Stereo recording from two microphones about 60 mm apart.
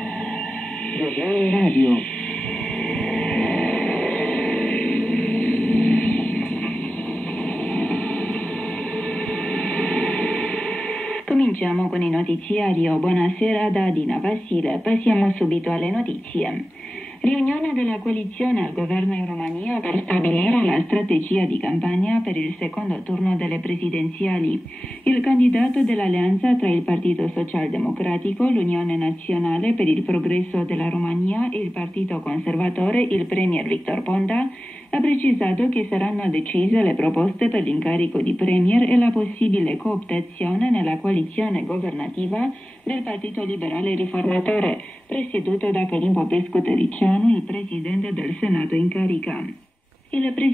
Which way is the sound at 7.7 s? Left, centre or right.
Left.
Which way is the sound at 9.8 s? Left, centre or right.
Centre.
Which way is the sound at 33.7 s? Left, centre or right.
Left.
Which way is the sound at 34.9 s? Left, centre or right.
Left.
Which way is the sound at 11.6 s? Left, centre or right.
Centre.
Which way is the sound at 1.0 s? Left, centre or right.
Left.